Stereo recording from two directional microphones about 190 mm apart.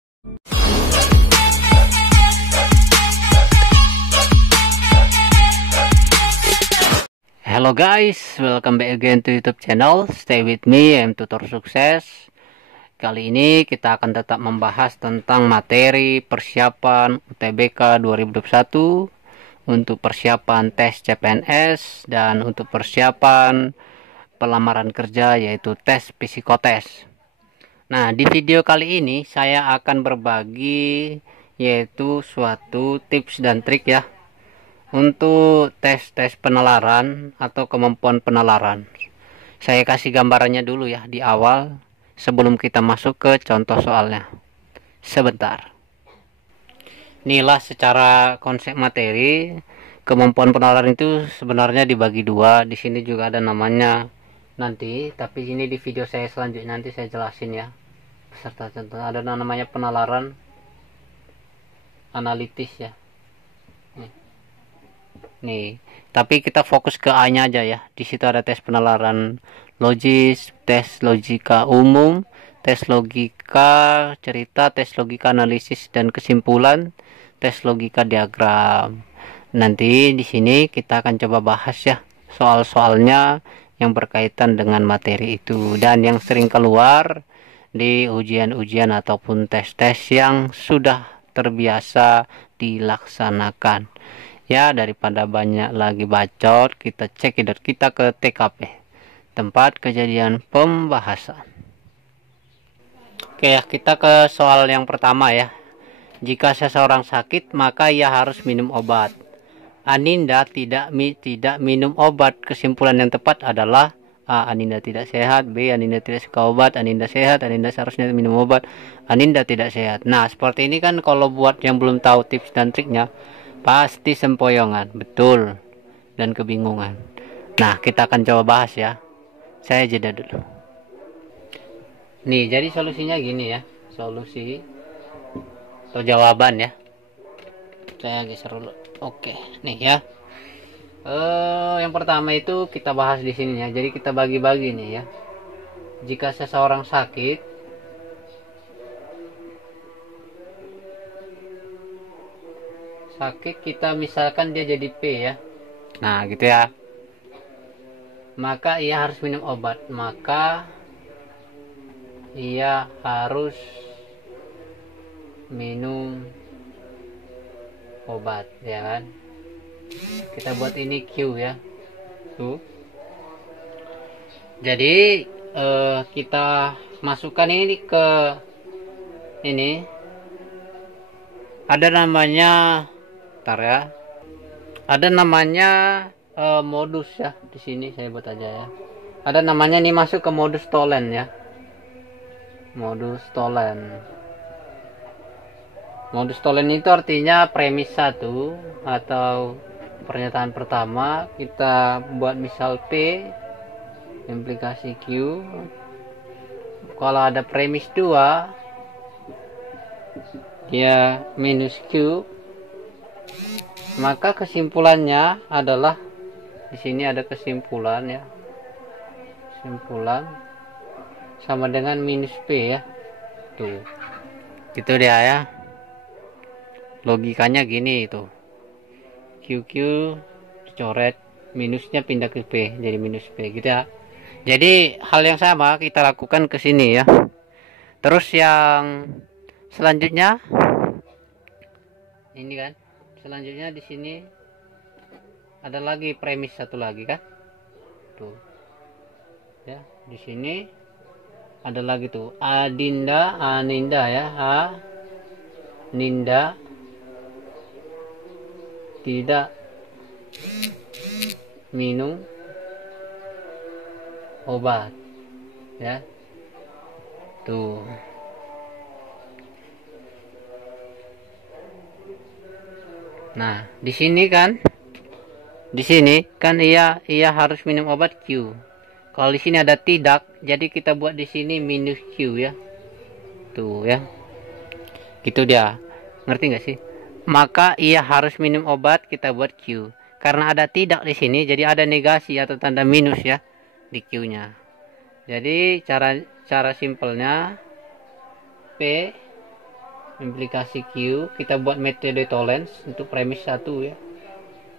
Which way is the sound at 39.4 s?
50° right (ahead or behind).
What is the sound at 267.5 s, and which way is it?
Speech, 55° right (ahead or behind).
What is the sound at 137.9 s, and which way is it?
Speech, 30° right (ahead or behind).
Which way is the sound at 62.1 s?
25° right (ahead or behind).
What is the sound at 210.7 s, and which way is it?
A man's voice, 30° right (ahead or behind).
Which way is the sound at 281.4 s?
50° right (ahead or behind).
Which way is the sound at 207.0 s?
15° right (ahead or behind).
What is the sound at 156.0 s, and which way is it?
Speech, 55° right (ahead or behind).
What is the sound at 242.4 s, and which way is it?
Speech, 45° right (ahead or behind).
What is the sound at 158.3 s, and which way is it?
Speech, 30° right (ahead or behind).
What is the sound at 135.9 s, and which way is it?
A man's voice, 45° right (ahead or behind).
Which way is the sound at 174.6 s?
55° right (ahead or behind).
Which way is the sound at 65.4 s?
40° right (ahead or behind).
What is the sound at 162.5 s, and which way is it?
Speech, 20° right (ahead or behind).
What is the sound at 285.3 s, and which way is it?
Speech, 35° right (ahead or behind).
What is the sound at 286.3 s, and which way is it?
Speech, 55° right (ahead or behind).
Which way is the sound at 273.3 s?
60° right (ahead or behind).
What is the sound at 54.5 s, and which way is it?
A man's voice, 25° right (ahead or behind).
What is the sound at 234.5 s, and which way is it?
Speech, 40° right (ahead or behind).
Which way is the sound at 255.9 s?
30° right (ahead or behind).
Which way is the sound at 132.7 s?
30° right (ahead or behind).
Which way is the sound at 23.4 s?
50° right (ahead or behind).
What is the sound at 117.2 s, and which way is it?
Speech, 40° right (ahead or behind).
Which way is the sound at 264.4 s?
30° right (ahead or behind).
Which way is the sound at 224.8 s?
55° right (ahead or behind).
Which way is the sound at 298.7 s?
40° right (ahead or behind).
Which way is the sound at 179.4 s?
40° right (ahead or behind).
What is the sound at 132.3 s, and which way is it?
A man's voice, 55° right (ahead or behind).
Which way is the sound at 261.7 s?
30° right (ahead or behind).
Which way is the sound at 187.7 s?
25° right (ahead or behind).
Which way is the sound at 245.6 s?
50° right (ahead or behind).